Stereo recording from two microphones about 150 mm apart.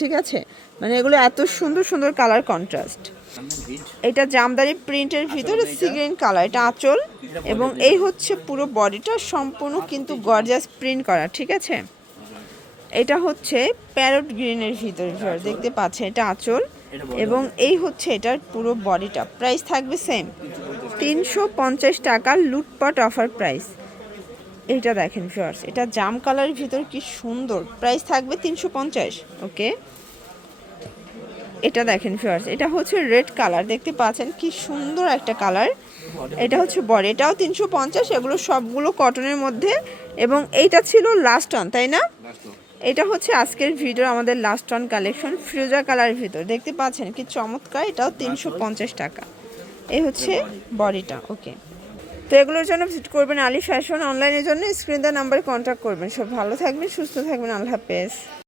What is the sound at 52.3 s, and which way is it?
Speech, 15° right (ahead or behind).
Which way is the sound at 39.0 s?
5° right (ahead or behind).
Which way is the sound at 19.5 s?
Centre (ahead or behind).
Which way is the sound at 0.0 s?
25° right (ahead or behind).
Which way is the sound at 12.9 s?
10° right (ahead or behind).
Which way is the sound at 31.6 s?
5° right (ahead or behind).